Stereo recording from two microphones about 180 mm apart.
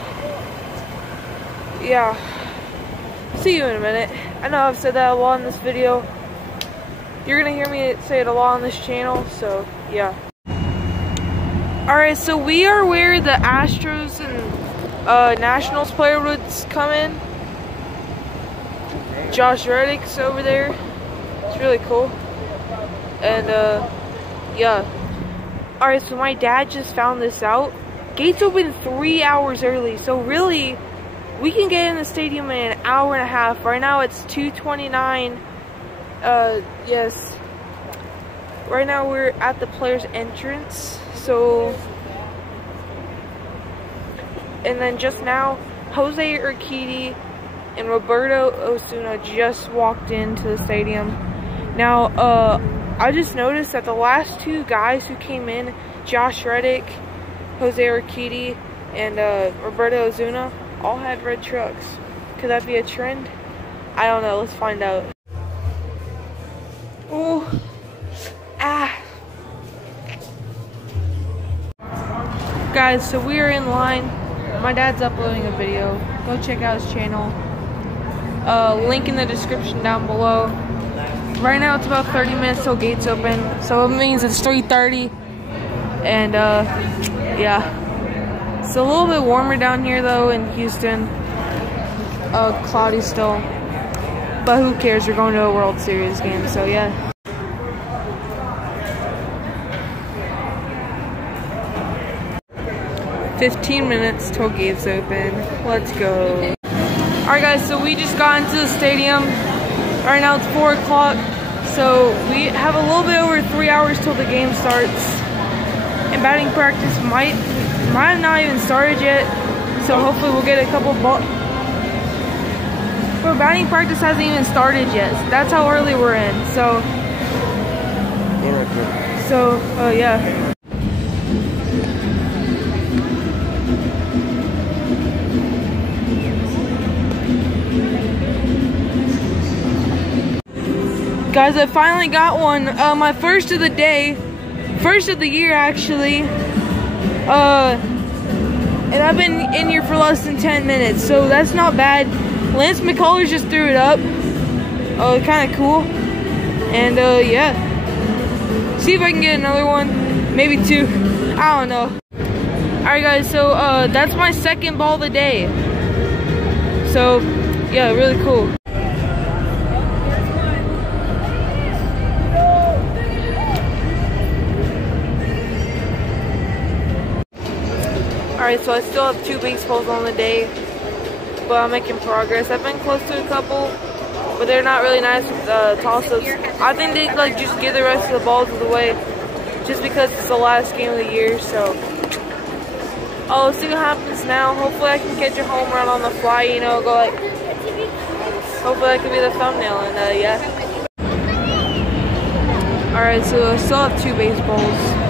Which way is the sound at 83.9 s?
25° right (ahead or behind).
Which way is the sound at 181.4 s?
5° right (ahead or behind).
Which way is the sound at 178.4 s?
10° right (ahead or behind).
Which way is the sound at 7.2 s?
5° right (ahead or behind).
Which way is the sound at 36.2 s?
15° left (ahead or behind).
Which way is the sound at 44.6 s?
10° right (ahead or behind).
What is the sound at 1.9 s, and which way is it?
Speech, centre (ahead or behind).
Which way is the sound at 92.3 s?
20° left (ahead or behind).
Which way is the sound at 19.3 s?
5° right (ahead or behind).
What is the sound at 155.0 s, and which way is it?
Speech, centre (ahead or behind).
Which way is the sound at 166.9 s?
5° right (ahead or behind).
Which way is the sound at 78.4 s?
10° right (ahead or behind).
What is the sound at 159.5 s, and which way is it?
Vehicle, 5° right (ahead or behind).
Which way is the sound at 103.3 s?
10° right (ahead or behind).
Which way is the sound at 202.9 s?
10° right (ahead or behind).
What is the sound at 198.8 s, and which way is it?
Speech, 5° right (ahead or behind).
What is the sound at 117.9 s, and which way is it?
Speech, 5° right (ahead or behind).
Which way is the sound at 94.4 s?
15° right (ahead or behind).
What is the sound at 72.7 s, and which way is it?
Speech, 10° right (ahead or behind).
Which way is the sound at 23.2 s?
Centre (ahead or behind).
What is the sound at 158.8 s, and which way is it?
Speech, 5° right (ahead or behind).